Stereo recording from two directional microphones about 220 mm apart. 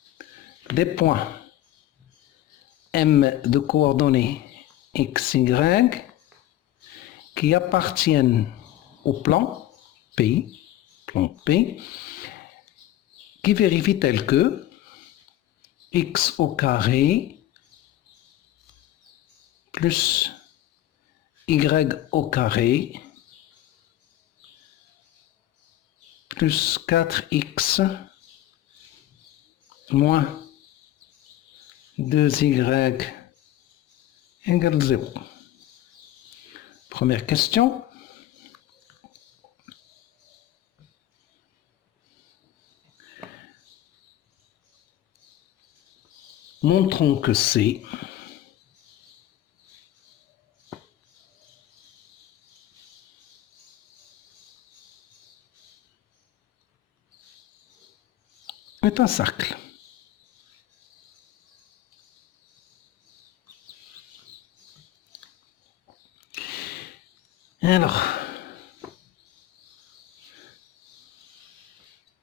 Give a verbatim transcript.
les points M de coordonnées X, Y qui appartiennent au plan P, plan P, qui vérifie tel que x au carré plus y au carré plus quatre x moins deux y égale zéro. Première question. Montrons que C est un cercle. Alors,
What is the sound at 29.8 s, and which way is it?
Speech, 45° left (ahead or behind).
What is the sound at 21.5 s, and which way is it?
Speech, 45° left (ahead or behind).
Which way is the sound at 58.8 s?
45° left (ahead or behind).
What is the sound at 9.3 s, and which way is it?
Speech, 50° left (ahead or behind).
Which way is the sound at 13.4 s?
45° left (ahead or behind).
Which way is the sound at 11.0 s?
45° left (ahead or behind).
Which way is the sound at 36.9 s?
45° left (ahead or behind).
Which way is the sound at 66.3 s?
45° left (ahead or behind).